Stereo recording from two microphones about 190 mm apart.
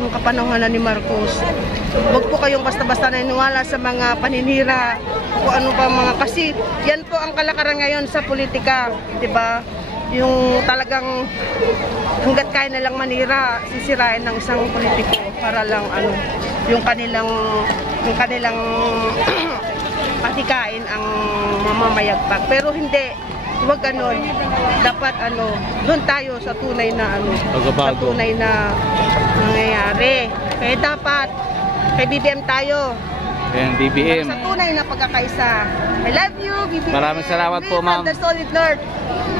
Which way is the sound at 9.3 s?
Centre (ahead or behind).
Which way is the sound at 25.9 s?
Centre (ahead or behind).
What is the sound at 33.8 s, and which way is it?
Speech, 5° right (ahead or behind).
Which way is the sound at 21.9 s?
5° left (ahead or behind).